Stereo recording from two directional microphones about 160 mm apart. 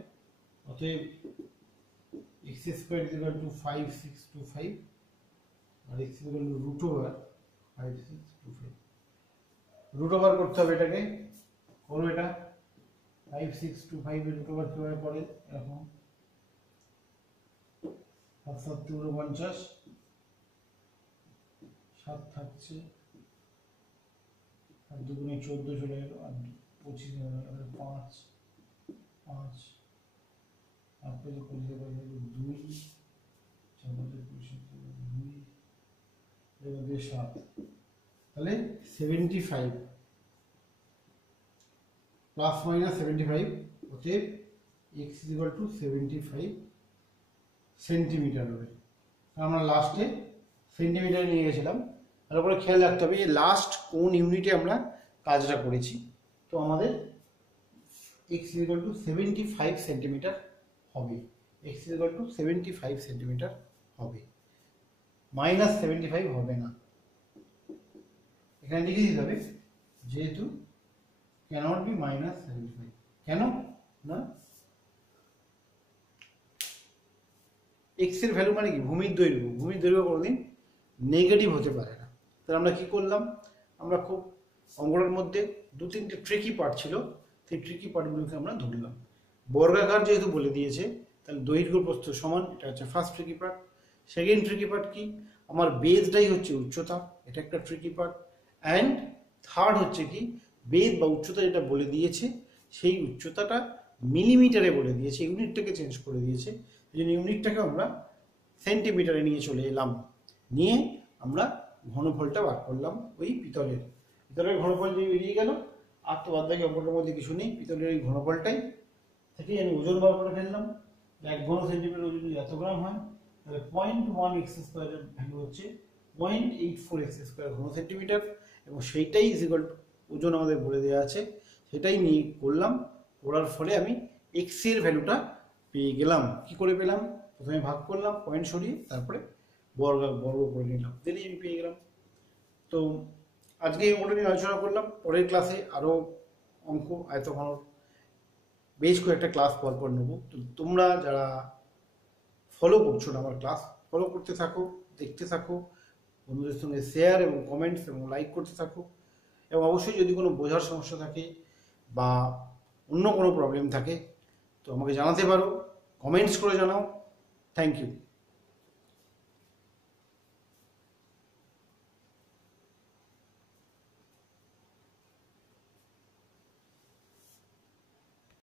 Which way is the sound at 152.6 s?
5° right (ahead or behind).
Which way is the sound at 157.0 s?
5° right (ahead or behind).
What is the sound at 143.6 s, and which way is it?
A man's voice, 5° right (ahead or behind).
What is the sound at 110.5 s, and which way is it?
Speech, 20° right (ahead or behind).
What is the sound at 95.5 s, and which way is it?
A man's voice, 15° right (ahead or behind).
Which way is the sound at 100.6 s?
20° right (ahead or behind).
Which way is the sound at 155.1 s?
15° right (ahead or behind).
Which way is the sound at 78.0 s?
5° right (ahead or behind).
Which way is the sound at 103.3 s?
5° right (ahead or behind).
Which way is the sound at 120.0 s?
20° right (ahead or behind).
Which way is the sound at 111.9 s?
35° right (ahead or behind).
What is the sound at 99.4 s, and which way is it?
Speech, centre (ahead or behind).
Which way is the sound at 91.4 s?
15° right (ahead or behind).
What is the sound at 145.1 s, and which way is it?
Speech, 20° right (ahead or behind).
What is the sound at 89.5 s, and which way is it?
Speech, 5° right (ahead or behind).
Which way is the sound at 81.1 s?
25° right (ahead or behind).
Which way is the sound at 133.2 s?
5° right (ahead or behind).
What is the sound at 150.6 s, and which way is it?
A man's voice, 5° right (ahead or behind).